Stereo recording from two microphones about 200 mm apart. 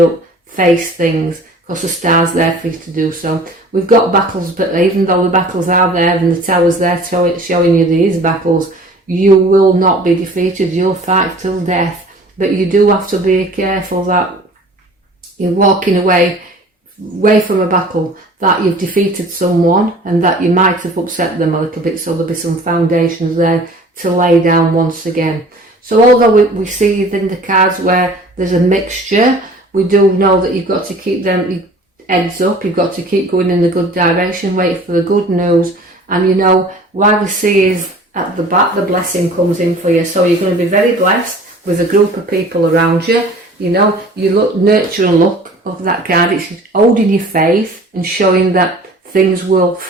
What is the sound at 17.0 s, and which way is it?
Speech, 40° right (ahead or behind).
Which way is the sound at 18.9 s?
45° right (ahead or behind).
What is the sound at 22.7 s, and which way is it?
Speech, 45° right (ahead or behind).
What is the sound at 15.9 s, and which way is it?
Speech, 40° right (ahead or behind).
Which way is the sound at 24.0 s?
40° right (ahead or behind).